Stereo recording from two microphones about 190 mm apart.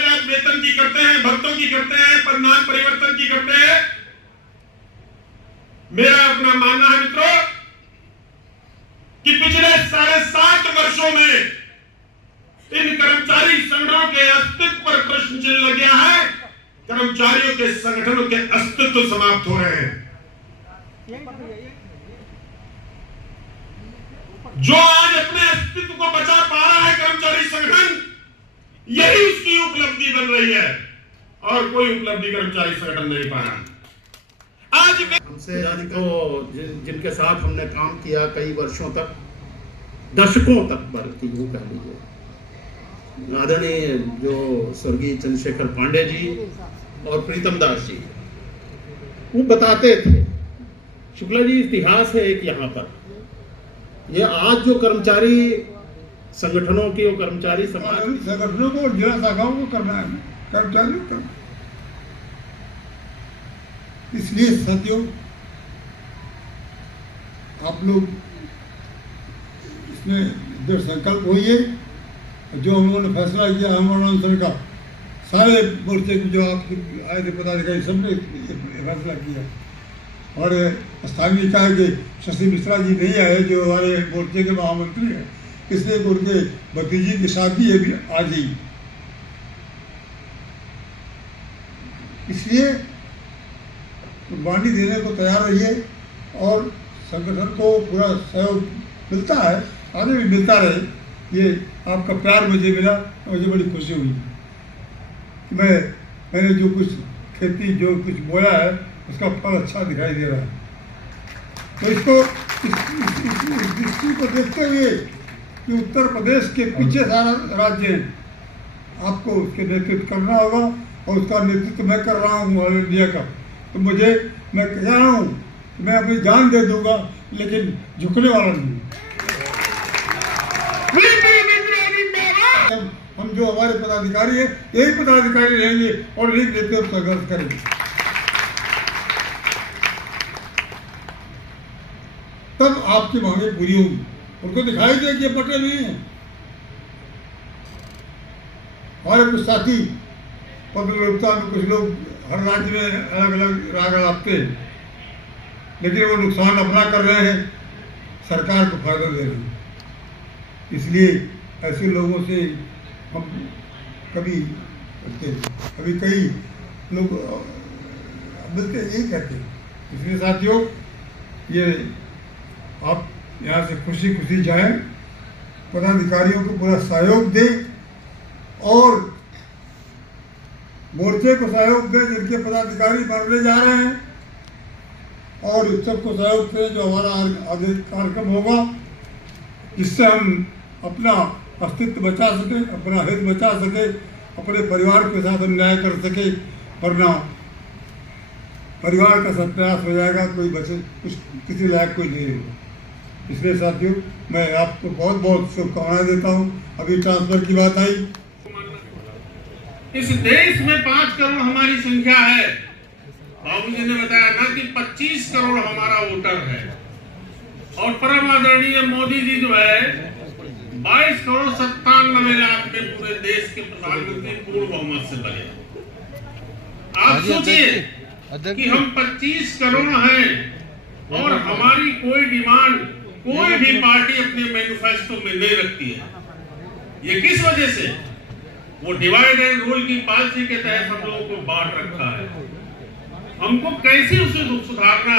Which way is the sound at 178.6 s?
50° left (ahead or behind).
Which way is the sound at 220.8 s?
55° right (ahead or behind).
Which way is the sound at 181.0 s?
50° left (ahead or behind).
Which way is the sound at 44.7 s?
50° left (ahead or behind).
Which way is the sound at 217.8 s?
55° right (ahead or behind).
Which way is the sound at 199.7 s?
40° left (ahead or behind).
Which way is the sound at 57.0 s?
45° left (ahead or behind).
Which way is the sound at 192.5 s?
35° left (ahead or behind).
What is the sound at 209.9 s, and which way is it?
A man's voice, 55° right (ahead or behind).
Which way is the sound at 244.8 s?
55° right (ahead or behind).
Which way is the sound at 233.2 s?
55° right (ahead or behind).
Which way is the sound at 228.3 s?
60° right (ahead or behind).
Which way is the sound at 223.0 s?
50° right (ahead or behind).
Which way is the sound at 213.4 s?
55° right (ahead or behind).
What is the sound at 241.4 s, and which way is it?
A man's voice, 50° right (ahead or behind).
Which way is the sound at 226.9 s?
55° right (ahead or behind).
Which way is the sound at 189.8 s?
40° left (ahead or behind).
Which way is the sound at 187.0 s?
45° left (ahead or behind).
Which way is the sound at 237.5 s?
55° right (ahead or behind).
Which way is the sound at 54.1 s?
45° left (ahead or behind).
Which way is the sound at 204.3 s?
45° left (ahead or behind).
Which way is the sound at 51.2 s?
35° left (ahead or behind).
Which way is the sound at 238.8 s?
50° right (ahead or behind).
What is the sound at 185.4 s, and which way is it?
Speech, 45° left (ahead or behind).